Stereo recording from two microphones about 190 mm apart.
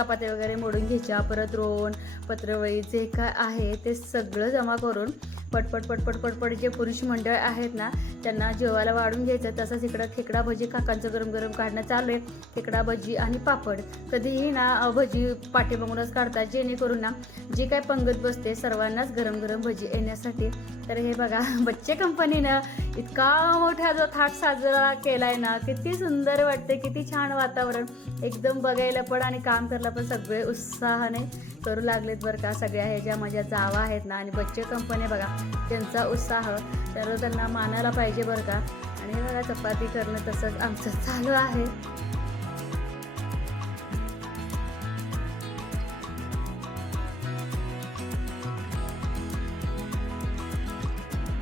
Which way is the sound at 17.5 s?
15° left (ahead or behind).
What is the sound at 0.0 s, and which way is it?
Speech, 15° left (ahead or behind).